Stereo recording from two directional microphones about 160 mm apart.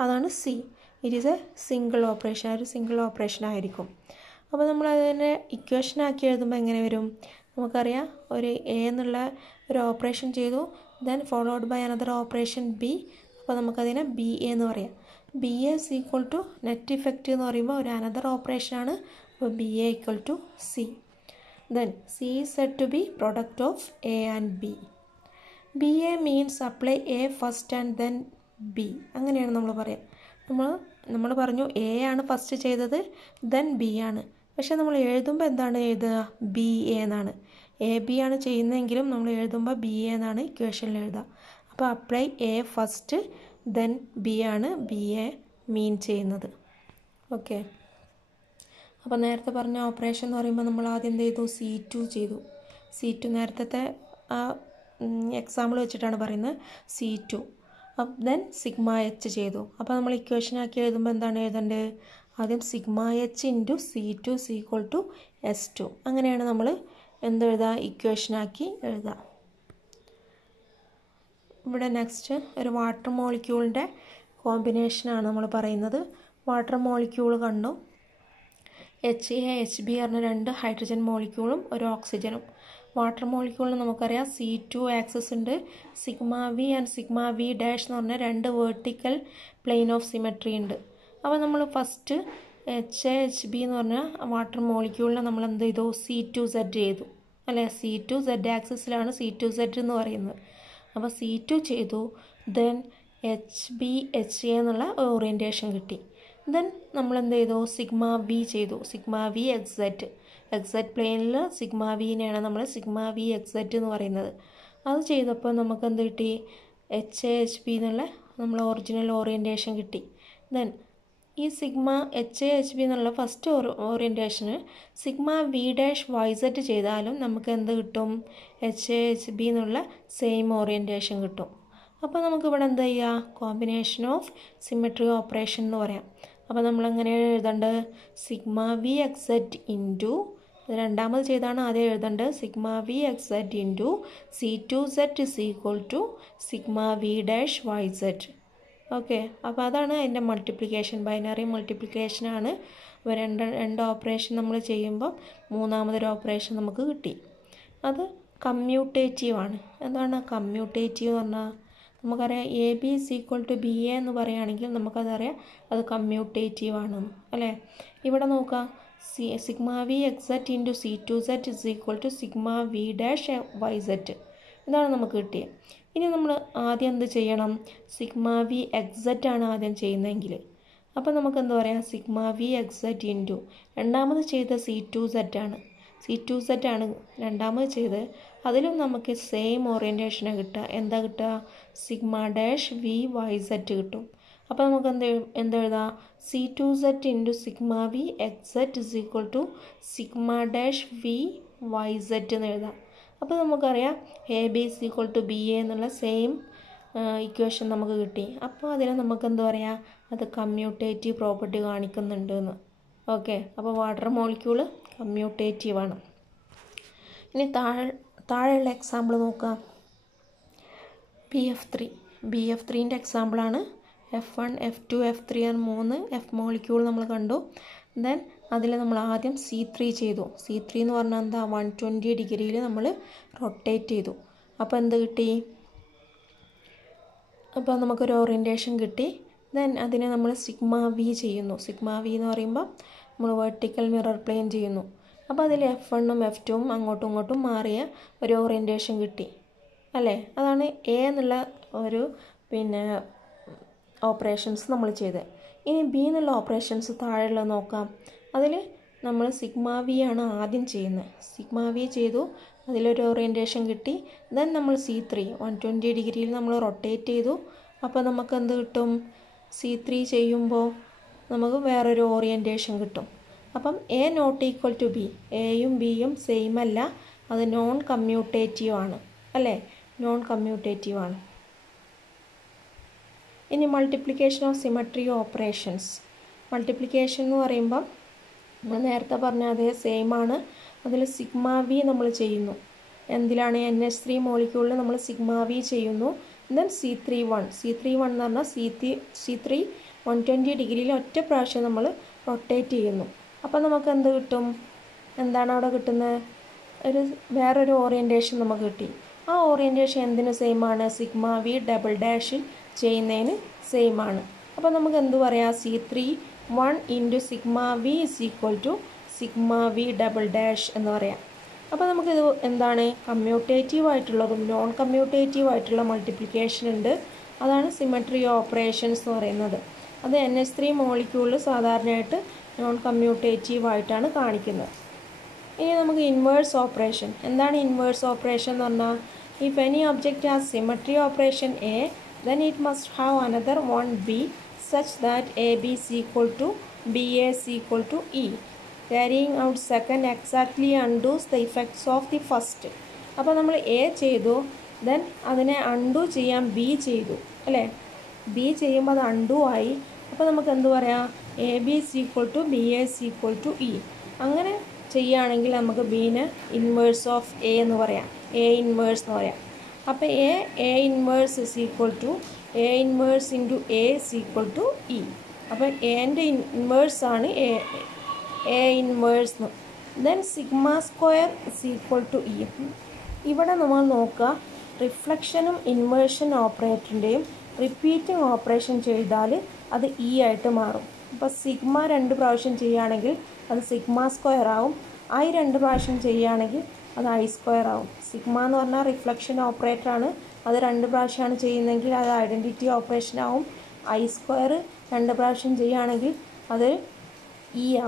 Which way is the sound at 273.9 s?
5° right (ahead or behind).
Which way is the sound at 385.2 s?
30° left (ahead or behind).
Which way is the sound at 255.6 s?
15° right (ahead or behind).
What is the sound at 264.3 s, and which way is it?
Speech, centre (ahead or behind).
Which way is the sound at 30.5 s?
5° right (ahead or behind).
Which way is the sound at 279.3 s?
5° right (ahead or behind).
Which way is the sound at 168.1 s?
25° left (ahead or behind).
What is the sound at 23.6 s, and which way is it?
Speech, 20° left (ahead or behind).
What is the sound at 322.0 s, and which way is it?
A woman's voice, 5° right (ahead or behind).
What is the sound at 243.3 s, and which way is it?
A woman's voice, centre (ahead or behind).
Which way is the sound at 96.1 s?
5° right (ahead or behind).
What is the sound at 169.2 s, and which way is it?
A woman's voice, 5° right (ahead or behind).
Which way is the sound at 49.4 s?
25° left (ahead or behind).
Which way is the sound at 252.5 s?
10° right (ahead or behind).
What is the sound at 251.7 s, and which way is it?
A woman's voice, 20° left (ahead or behind).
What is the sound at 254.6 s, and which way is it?
A woman's voice, 25° left (ahead or behind).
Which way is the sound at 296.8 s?
5° right (ahead or behind).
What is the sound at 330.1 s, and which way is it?
A woman's voice, 5° right (ahead or behind).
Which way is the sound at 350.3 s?
25° left (ahead or behind).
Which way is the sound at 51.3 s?
Centre (ahead or behind).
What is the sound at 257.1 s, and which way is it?
A woman's voice, 10° right (ahead or behind).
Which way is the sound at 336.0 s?
25° left (ahead or behind).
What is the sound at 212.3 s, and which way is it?
Speech, 20° left (ahead or behind).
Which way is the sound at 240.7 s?
20° left (ahead or behind).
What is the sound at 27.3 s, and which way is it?
A woman's voice, 20° left (ahead or behind).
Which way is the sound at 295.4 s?
5° right (ahead or behind).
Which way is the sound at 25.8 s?
5° right (ahead or behind).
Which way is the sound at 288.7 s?
Centre (ahead or behind).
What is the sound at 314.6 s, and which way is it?
Speech, 15° left (ahead or behind).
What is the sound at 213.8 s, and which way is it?
Speech, 5° right (ahead or behind).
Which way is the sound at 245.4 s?
5° right (ahead or behind).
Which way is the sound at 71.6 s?
Centre (ahead or behind).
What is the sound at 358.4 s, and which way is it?
Speech, 25° left (ahead or behind).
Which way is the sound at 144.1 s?
5° right (ahead or behind).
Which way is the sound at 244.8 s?
25° left (ahead or behind).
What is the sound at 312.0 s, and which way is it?
A woman's voice, 5° right (ahead or behind).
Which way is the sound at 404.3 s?
25° left (ahead or behind).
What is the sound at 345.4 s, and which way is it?
A woman's voice, 5° right (ahead or behind).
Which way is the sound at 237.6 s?
Centre (ahead or behind).